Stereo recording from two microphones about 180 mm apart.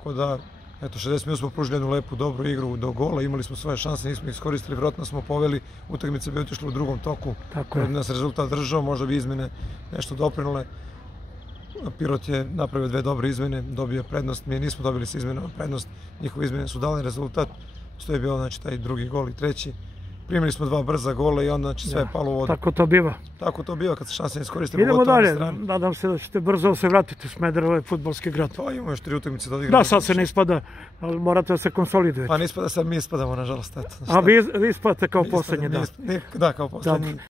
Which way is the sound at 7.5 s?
5° right (ahead or behind).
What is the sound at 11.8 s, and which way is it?
A man's voice, centre (ahead or behind).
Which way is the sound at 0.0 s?
5° left (ahead or behind).